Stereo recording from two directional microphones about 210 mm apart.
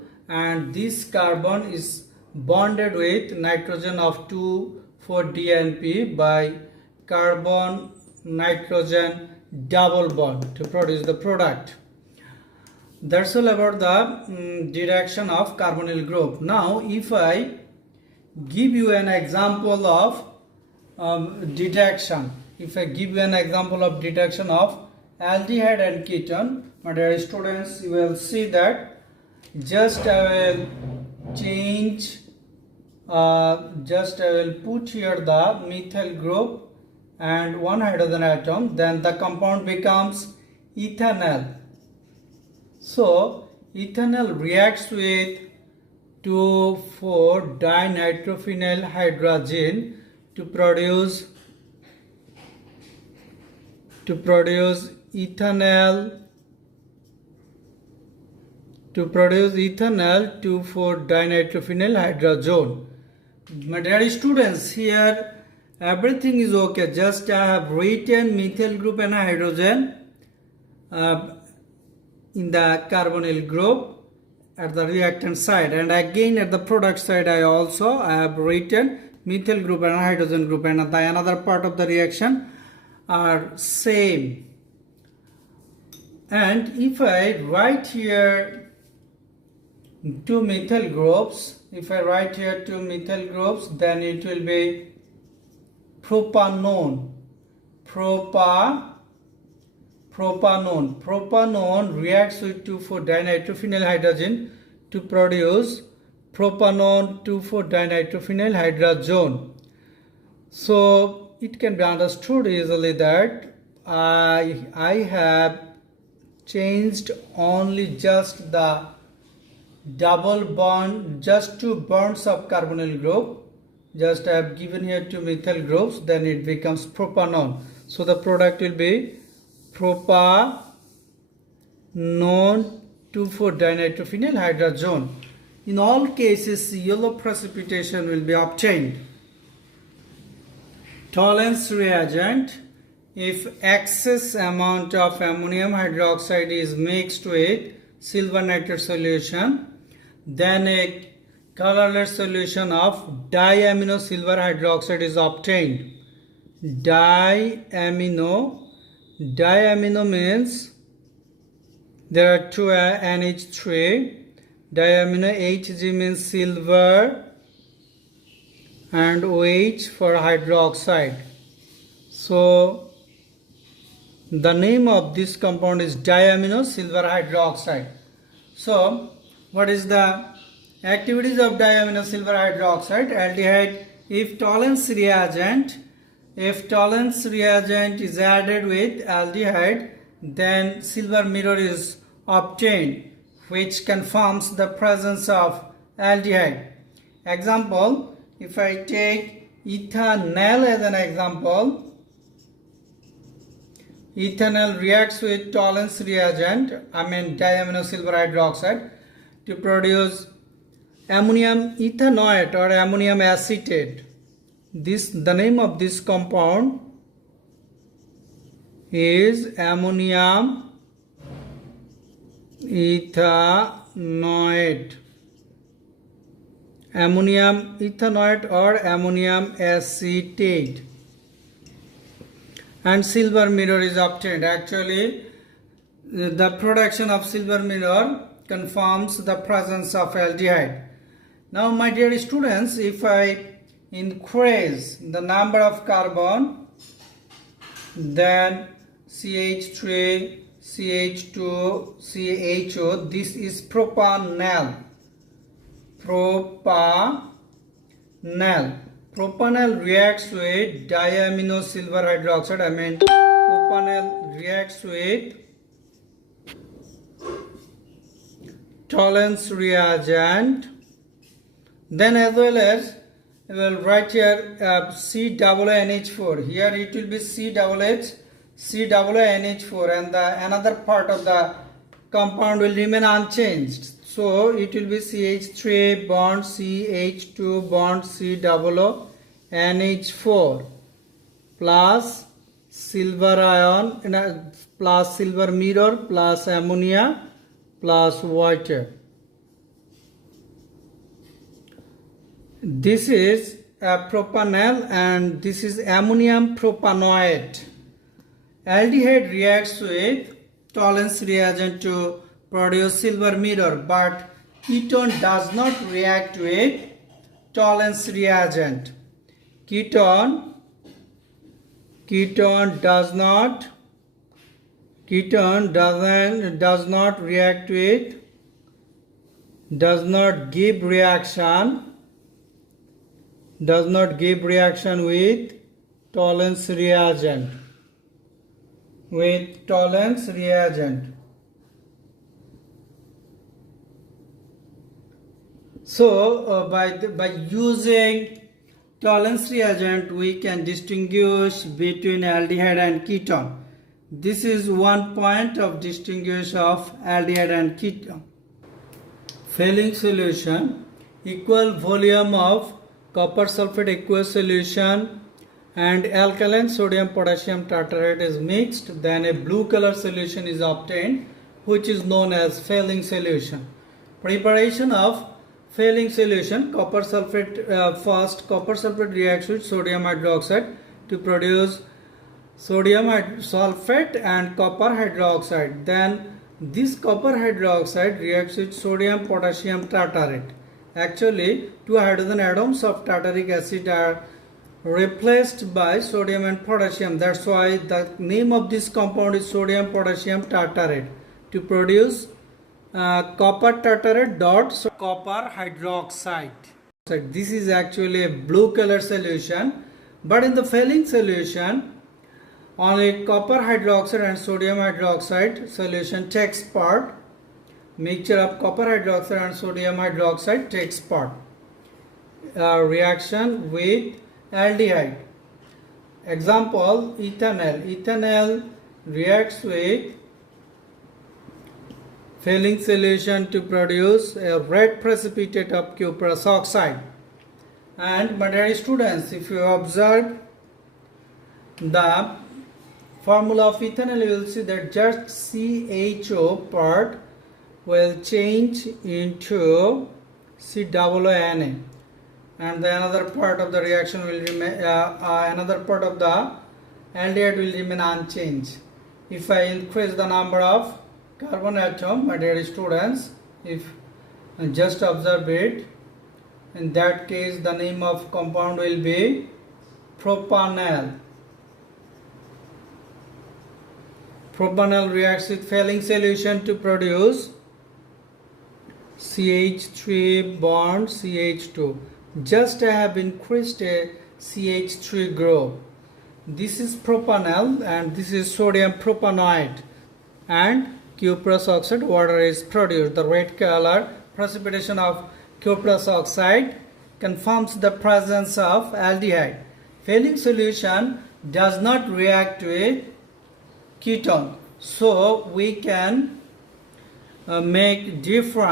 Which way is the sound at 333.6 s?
45° right (ahead or behind).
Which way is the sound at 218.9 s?
55° right (ahead or behind).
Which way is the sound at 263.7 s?
55° right (ahead or behind).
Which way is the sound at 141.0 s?
50° right (ahead or behind).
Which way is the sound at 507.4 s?
55° right (ahead or behind).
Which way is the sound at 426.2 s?
55° right (ahead or behind).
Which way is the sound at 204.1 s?
60° right (ahead or behind).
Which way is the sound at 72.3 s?
60° right (ahead or behind).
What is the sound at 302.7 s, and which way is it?
Speech, 50° right (ahead or behind).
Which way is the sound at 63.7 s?
60° right (ahead or behind).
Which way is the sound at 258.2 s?
55° right (ahead or behind).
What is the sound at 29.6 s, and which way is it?
Speech, 60° right (ahead or behind).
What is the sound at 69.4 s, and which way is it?
Speech, 50° right (ahead or behind).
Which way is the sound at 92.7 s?
60° right (ahead or behind).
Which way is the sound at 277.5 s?
55° right (ahead or behind).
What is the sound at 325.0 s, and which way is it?
Speech, 50° right (ahead or behind).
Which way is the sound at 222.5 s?
55° right (ahead or behind).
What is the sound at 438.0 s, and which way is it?
Speech, 55° right (ahead or behind).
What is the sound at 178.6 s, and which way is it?
Speech, 55° right (ahead or behind).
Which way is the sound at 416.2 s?
60° right (ahead or behind).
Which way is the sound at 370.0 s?
55° right (ahead or behind).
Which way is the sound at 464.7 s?
60° right (ahead or behind).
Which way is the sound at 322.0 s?
50° right (ahead or behind).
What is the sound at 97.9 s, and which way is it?
Speech, 60° right (ahead or behind).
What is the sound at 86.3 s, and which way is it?
Speech, 55° right (ahead or behind).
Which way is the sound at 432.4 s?
55° right (ahead or behind).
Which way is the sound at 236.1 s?
50° right (ahead or behind).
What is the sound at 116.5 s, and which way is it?
A man's voice, 55° right (ahead or behind).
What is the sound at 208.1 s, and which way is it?
Speech, 60° right (ahead or behind).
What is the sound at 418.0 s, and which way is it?
Speech, 55° right (ahead or behind).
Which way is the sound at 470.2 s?
60° right (ahead or behind).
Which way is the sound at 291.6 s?
55° right (ahead or behind).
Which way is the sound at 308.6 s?
60° right (ahead or behind).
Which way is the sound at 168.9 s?
50° right (ahead or behind).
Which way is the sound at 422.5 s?
55° right (ahead or behind).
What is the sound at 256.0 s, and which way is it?
Speech, 55° right (ahead or behind).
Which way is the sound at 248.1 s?
55° right (ahead or behind).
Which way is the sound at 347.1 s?
55° right (ahead or behind).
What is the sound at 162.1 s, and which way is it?
Speech, 55° right (ahead or behind).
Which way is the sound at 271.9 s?
60° right (ahead or behind).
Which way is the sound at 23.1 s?
55° right (ahead or behind).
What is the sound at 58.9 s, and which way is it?
Speech, 60° right (ahead or behind).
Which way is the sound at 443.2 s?
55° right (ahead or behind).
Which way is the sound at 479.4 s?
55° right (ahead or behind).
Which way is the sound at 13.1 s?
55° right (ahead or behind).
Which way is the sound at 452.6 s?
60° right (ahead or behind).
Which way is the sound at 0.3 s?
60° right (ahead or behind).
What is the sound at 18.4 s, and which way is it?
Speech, 60° right (ahead or behind).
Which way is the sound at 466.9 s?
55° right (ahead or behind).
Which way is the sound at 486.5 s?
55° right (ahead or behind).